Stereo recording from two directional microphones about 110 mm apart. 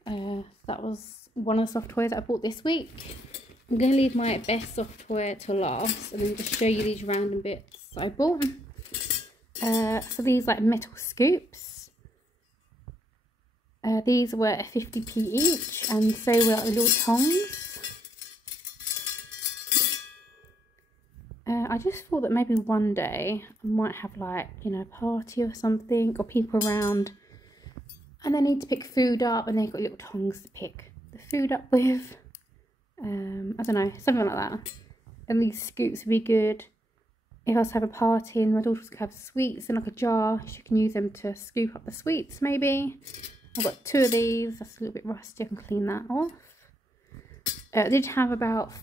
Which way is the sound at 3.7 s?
80° left.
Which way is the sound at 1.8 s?
25° left (ahead or behind).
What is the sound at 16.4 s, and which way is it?
Speech, 30° left (ahead or behind).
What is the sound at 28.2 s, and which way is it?
Speech, 35° left (ahead or behind).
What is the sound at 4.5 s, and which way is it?
Speech, 90° left.